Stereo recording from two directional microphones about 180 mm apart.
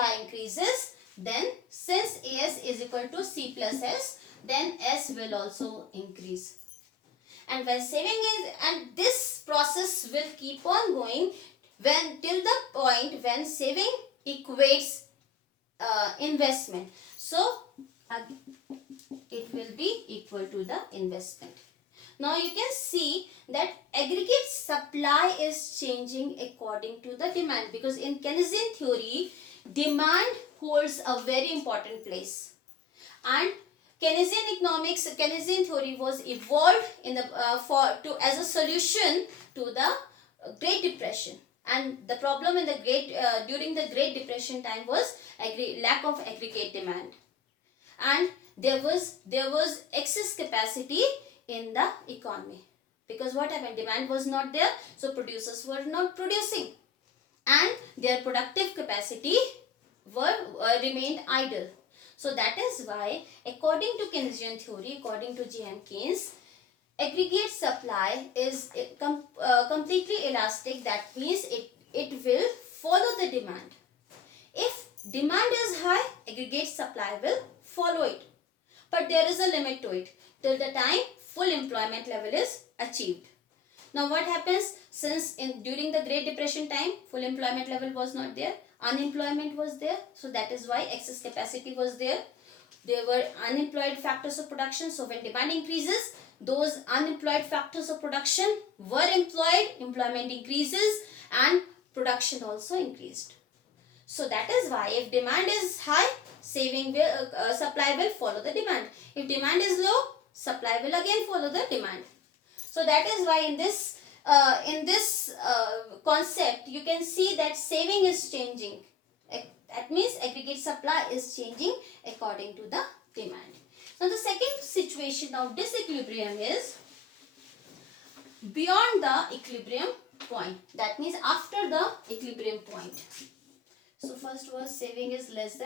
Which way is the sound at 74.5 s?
10° left (ahead or behind).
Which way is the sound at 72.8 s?
15° left (ahead or behind).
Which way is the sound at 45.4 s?
15° left (ahead or behind).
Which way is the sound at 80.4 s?
15° left (ahead or behind).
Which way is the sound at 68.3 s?
10° left (ahead or behind).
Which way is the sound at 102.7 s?
10° left (ahead or behind).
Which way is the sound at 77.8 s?
10° left (ahead or behind).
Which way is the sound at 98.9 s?
5° left (ahead or behind).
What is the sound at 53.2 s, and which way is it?
A woman's voice, 15° left (ahead or behind).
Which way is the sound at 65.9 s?
20° left (ahead or behind).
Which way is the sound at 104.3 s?
15° left (ahead or behind).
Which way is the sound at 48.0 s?
15° left (ahead or behind).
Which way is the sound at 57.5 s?
15° left (ahead or behind).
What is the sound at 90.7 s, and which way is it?
A woman's voice, 10° left (ahead or behind).